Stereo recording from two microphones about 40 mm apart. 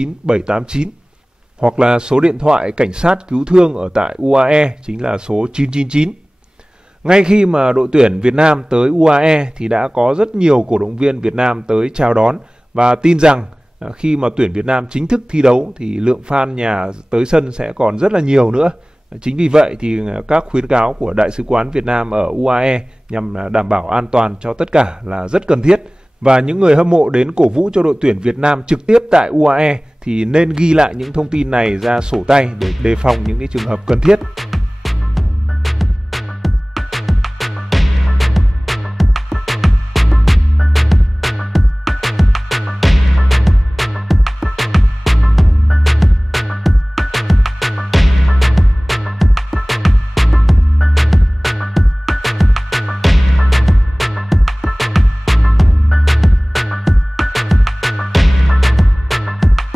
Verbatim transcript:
chín bảy tám chín, hoặc là số điện thoại cảnh sát cứu thương ở tại u a e chính là số chín chín chín. Ngay khi mà đội tuyển Việt Nam tới u a e thì đã có rất nhiều cổ động viên Việt Nam tới chào đón và tin rằng khi mà tuyển Việt Nam chính thức thi đấu thì lượng fan nhà tới sân sẽ còn rất là nhiều nữa. Chính vì vậy thì các khuyến cáo của Đại sứ quán Việt Nam ở u a e nhằm đảm bảo an toàn cho tất cả là rất cần thiết. Và những người hâm mộ đến cổ vũ cho đội tuyển Việt Nam trực tiếp tại u a e thì nên ghi lại những thông tin này ra sổ tay để đề phòng những cái trường hợp cần thiết.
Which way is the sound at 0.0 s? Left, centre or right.
Right.